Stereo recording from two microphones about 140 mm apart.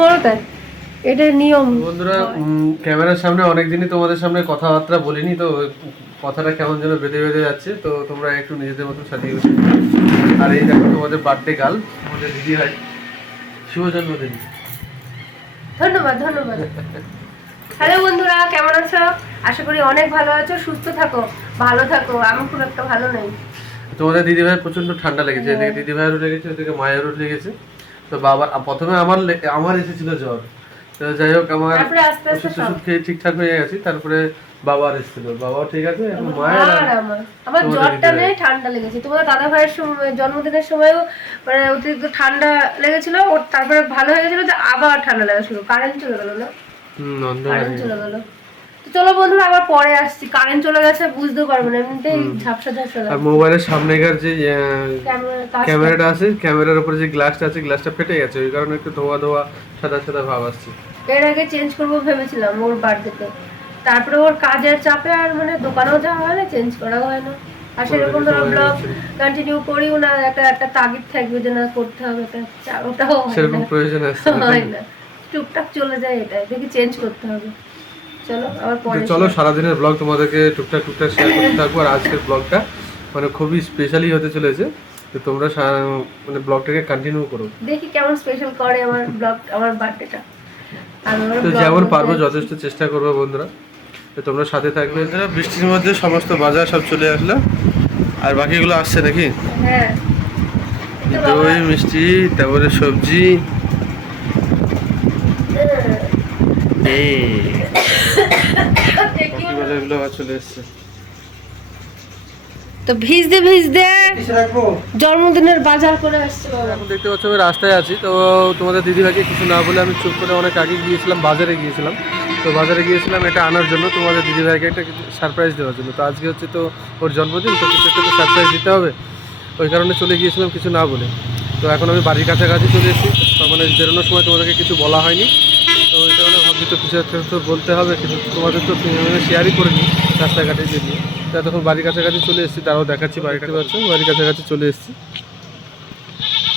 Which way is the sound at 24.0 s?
5° right (ahead or behind).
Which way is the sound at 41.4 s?
20° right (ahead or behind).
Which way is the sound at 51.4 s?
20° right (ahead or behind).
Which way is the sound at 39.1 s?
35° right (ahead or behind).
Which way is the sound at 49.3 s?
15° right (ahead or behind).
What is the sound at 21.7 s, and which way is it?
Speech, 15° right (ahead or behind).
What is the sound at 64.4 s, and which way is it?
A woman's voice, 25° right (ahead or behind).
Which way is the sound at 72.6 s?
25° right (ahead or behind).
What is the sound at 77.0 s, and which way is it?
A woman's voice, 20° right (ahead or behind).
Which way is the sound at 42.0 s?
15° right (ahead or behind).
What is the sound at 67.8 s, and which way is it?
A woman's voice, 25° right (ahead or behind).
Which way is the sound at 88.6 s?
25° right (ahead or behind).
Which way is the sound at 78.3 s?
20° right (ahead or behind).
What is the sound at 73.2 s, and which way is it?
Speech, centre (ahead or behind).